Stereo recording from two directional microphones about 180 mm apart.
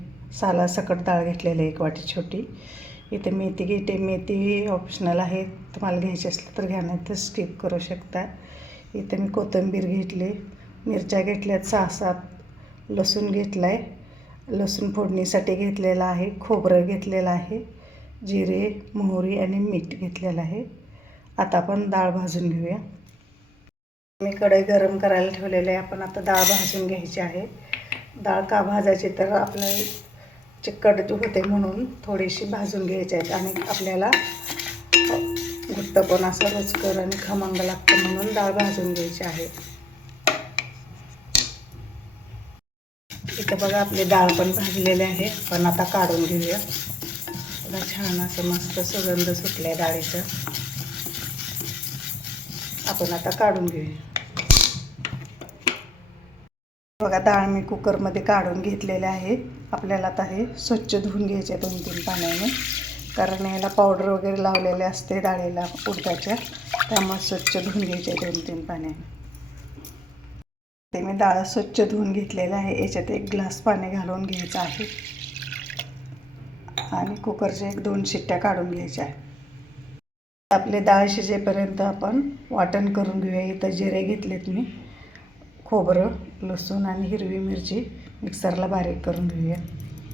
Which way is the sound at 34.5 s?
Centre (ahead or behind).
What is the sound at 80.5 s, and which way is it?
Speech, 5° right (ahead or behind).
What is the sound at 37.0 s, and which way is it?
Music, 5° right (ahead or behind).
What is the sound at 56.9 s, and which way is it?
A woman's voice, centre (ahead or behind).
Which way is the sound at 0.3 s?
10° right (ahead or behind).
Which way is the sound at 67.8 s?
Centre (ahead or behind).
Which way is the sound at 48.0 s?
5° left (ahead or behind).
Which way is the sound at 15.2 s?
20° right (ahead or behind).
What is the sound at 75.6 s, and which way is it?
Drip, 10° left (ahead or behind).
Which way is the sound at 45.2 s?
5° left (ahead or behind).